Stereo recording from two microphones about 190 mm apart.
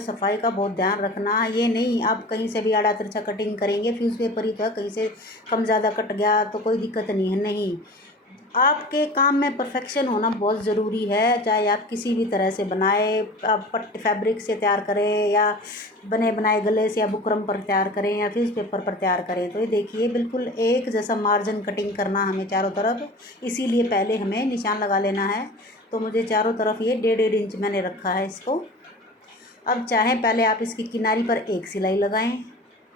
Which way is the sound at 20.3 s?
60° left (ahead or behind).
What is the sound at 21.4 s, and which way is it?
A woman's voice, 60° left (ahead or behind).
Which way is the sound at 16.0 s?
50° left (ahead or behind).